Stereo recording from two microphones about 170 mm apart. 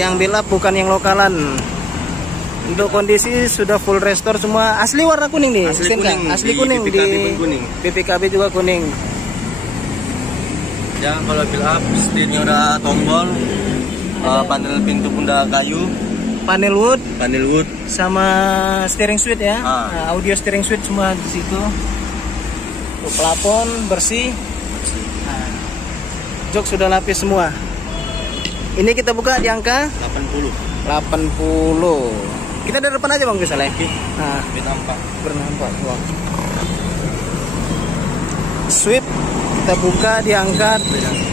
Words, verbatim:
Yang belap bukan yang lokalan. Untuk kondisi sudah full restore semua. Asli warna kuning nih. Asli kuning. Asli kuning di kuning. B P K B juga kuning. Ya kalau build up setirnya udah tombol, uh, panel pintu pun udah kayu, panel wood, panel wood, sama steering suite ya, ah. nah, audio steering suite semua di situ. Tuh, plafon bersih, nah, jok sudah lapis semua. Ini kita buka di angka delapan puluh. delapan puluh. Kita dari depan aja bang misalnya. Nah, bernampak, bernampak. Wow. Sweep kita buka di angka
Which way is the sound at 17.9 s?
5° right (ahead or behind).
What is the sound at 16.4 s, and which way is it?
Speech, 25° right (ahead or behind).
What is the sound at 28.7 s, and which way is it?
Speech, 10° right (ahead or behind).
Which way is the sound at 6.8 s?
15° right (ahead or behind).